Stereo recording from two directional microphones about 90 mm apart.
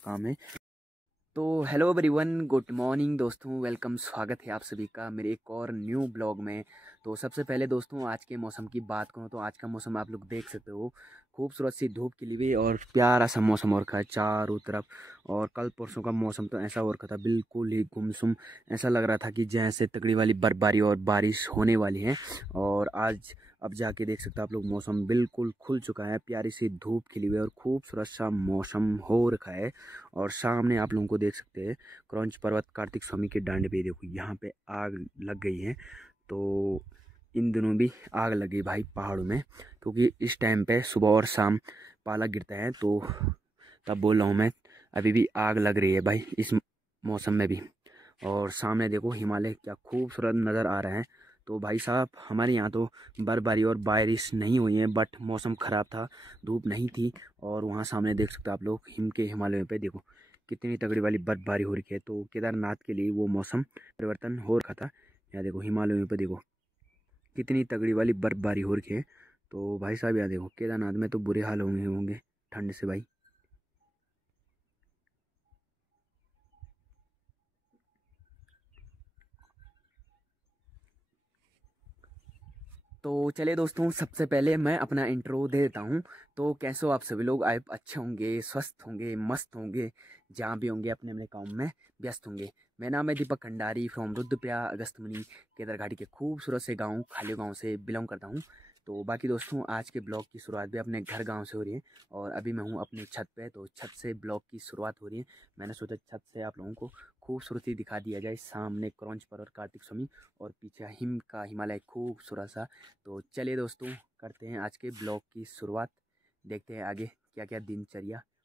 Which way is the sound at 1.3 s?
15° right (ahead or behind).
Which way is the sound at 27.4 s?
20° right (ahead or behind).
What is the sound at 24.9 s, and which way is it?
Speech, 40° right (ahead or behind).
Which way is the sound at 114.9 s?
50° right (ahead or behind).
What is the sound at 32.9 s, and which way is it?
Speech, 35° right (ahead or behind).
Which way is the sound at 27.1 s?
35° right (ahead or behind).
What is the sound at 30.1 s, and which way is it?
Speech, 45° right (ahead or behind).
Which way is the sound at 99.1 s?
20° right (ahead or behind).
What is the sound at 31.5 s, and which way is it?
Speech, 20° right (ahead or behind).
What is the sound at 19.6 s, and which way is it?
Speech, 50° right (ahead or behind).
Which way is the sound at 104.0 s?
10° right (ahead or behind).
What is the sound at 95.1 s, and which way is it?
Speech, 25° right (ahead or behind).